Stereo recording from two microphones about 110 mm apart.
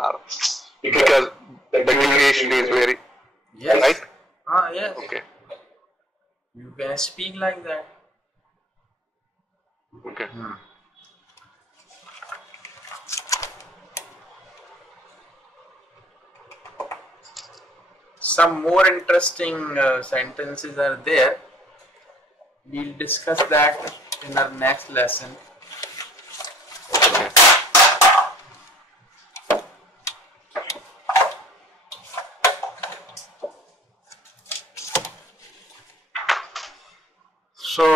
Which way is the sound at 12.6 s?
25° left (ahead or behind).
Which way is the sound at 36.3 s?
Centre (ahead or behind).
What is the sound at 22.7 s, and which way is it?
Speech, 15° left (ahead or behind).